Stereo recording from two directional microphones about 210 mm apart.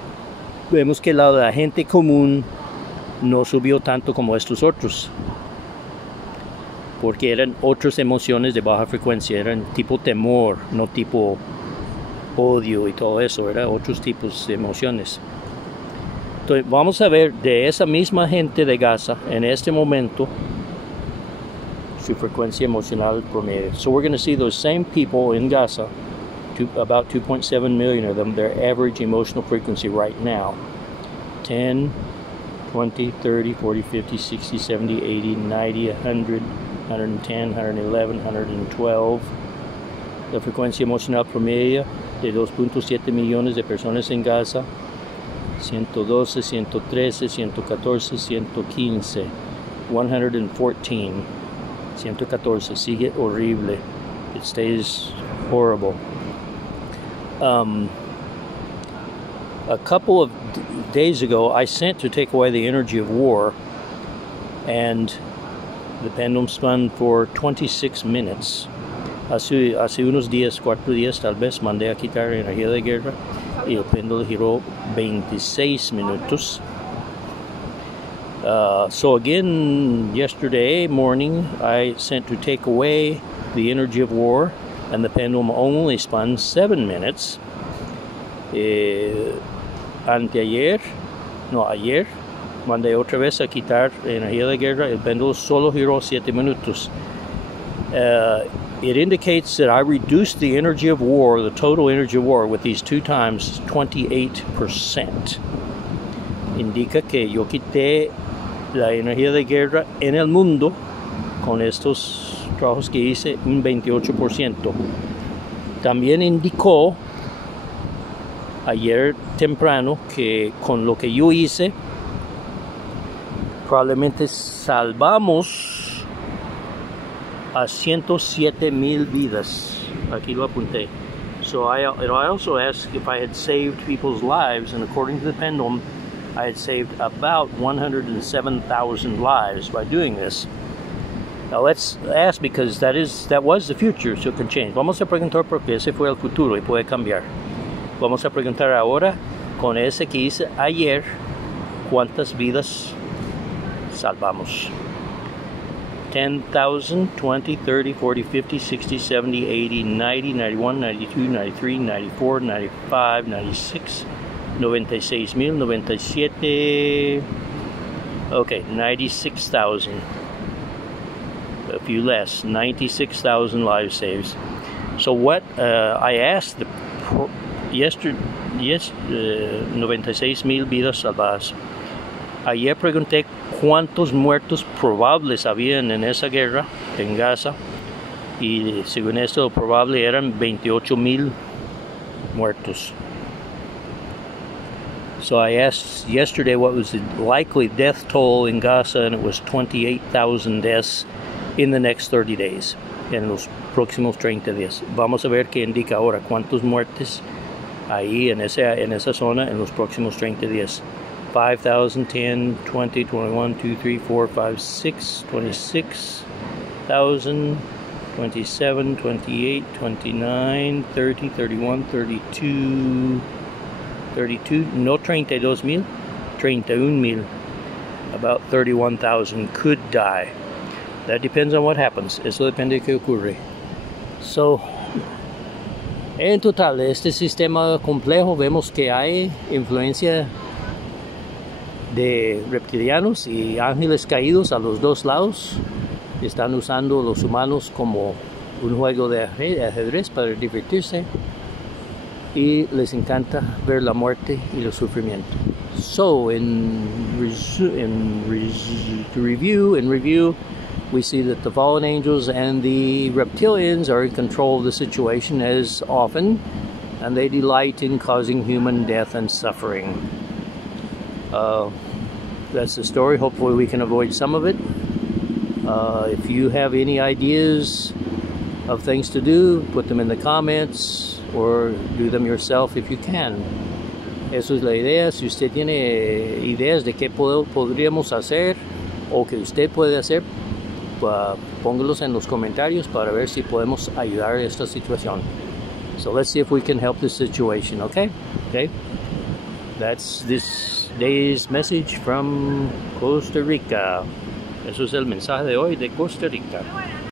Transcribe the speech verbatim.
vemos que la, la gente común no subió tanto como estos otros, porque eran otras emociones de baja frecuencia, eran tipo temor, no tipo odio y todo eso, eran otros tipos de emociones. Entonces vamos a ver de esa misma gente de Gaza en este momento su frecuencia emocional promedio. So we're going to see those same people in Gaza, two, about two point seven million of them, their average emotional frequency right now, ten, twenty, thirty, forty, fifty, sixty, seventy, eighty, ninety, one hundred, one hundred ten, one hundred eleven, one hundred twelve. La frecuencia emocional promedio de dos punto siete millones de personas en Gaza, ciento doce, ciento trece, ciento catorce, ciento quince, one hundred fourteen, ciento catorce, sigue horrible. It stays horrible. Um, a couple of days ago, I sent to take away the energy of war, and the pendulum spun for twenty-six minutes. Hace, hace unos días, cuatro días tal vez, mandé a quitar energía de guerra y el péndulo giró veintiséis minutos. Uh, so again, yesterday morning, I sent to take away the energy of war, and the pendulum only spun seven minutes. Eh, anteayer, no, ayer, mandé otra vez a quitar energía de guerra, el péndulo solo giró siete minutos. Uh, it indicates that I reduced the energy of war, the total energy of war, with these two times, twenty-eight percent. Indica que yo quité la energía de guerra en el mundo con estos trabajos que hice un veintiocho por ciento. También indicó ayer temprano que con lo que yo hice probablemente salvamos a ciento siete mil vidas. Aquí lo apunté. So I, I also asked if I had saved people's lives, and according to the pendulum, I had saved about one hundred seven thousand lives by doing this. Now let's ask, because that is that was the future, so it can change. Vamos a preguntar porque ese fue el futuro y puede cambiar. Vamos a preguntar ahora, con ese que hice ayer, ¿cuántas vidas salvamos? ten thousand, twenty, thirty, forty, fifty, sixty, seventy, eighty, ninety, ninety-one, ninety-two, ninety-three, ninety-four, ninety-five, ninety-six, noventa y seis mil, noventa y siete, okay, ninety-six thousand. a few less, ninety-six thousand lives saved. So what uh, I asked the yesterday, yes, uh, noventa y seis mil vidas salvadas. Ayer pregunté cuántos muertos probables habían en esa guerra en Gaza, y según esto probable eran veintiocho mil muertos. So I asked yesterday what was the likely death toll in Gaza, and it was twenty-eight thousand deaths in the next thirty days, en los próximos treinta días. Vamos a ver qué indica ahora, cuántos muertes ahí en esa, en esa zona en los próximos treinta días. five thousand, ten, twenty, twenty-one, two, three, four, five, six, twenty-six thousand, twenty-seven, twenty-eight, twenty-nine, thirty, thirty-one, thirty-two, thirty-two, no treinta y dos mil, treinta y un mil, about thirty-one thousand could die. That depends on what happens. Eso depende de qué ocurre. So, en total, este sistema complejo vemos que hay influencia de reptilianos y ángeles caídos a los dos lados. Están usando los humanos como un juego de ajedrez para divertirse, y les encanta ver la muerte y el sufrimiento. So, in, in review, in review, we see that the fallen angels and the reptilians are in control of the situation as often, and they delight in causing human death and suffering. Uh, that's the story. Hopefully we can avoid some of it. Uh, if you have any ideas of things to do, put them in the comments, or do them yourself if you can. Eso es la idea. Si usted tiene ideas de qué podríamos hacer o que usted puede hacer, uh, póngalos en los comentarios para ver si podemos ayudar a esta situación. So let's see if we can help this situation, okay? Okay. That's this day's message from Costa Rica. Eso es el mensaje de hoy de Costa Rica.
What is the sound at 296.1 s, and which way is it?
Speech, 20° left (ahead or behind).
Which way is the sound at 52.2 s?
30° left (ahead or behind).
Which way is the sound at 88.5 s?
25° left (ahead or behind).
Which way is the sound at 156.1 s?
30° left (ahead or behind).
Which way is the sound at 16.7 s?
30° left (ahead or behind).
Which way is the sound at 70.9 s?
30° left (ahead or behind).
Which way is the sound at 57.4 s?
25° left (ahead or behind).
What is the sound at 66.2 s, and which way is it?
Speech, 30° left (ahead or behind).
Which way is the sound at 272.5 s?
15° left (ahead or behind).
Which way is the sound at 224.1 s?
45° left (ahead or behind).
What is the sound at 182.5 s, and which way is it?
Speech, 40° left (ahead or behind).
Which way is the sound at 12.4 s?
50° left (ahead or behind).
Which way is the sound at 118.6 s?
30° left (ahead or behind).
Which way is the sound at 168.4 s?
30° left (ahead or behind).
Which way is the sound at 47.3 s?
25° left (ahead or behind).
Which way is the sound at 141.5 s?
20° left (ahead or behind).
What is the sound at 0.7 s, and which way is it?
Speech, 50° left (ahead or behind).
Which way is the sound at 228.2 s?
40° left (ahead or behind).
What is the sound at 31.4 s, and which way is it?
Speech, 25° left (ahead or behind).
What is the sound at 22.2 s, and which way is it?
Speech, 20° left (ahead or behind).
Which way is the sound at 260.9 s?
20° left (ahead or behind).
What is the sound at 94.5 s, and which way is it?
Speech, 30° left (ahead or behind).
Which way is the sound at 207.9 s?
40° left (ahead or behind).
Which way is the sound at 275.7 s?
15° left (ahead or behind).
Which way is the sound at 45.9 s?
25° left (ahead or behind).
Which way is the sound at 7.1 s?
50° left (ahead or behind).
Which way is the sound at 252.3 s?
15° left (ahead or behind).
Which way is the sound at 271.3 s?
Centre (ahead or behind).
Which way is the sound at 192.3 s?
35° left (ahead or behind).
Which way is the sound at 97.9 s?
30° left (ahead or behind).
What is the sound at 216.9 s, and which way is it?
Speech, 45° left (ahead or behind).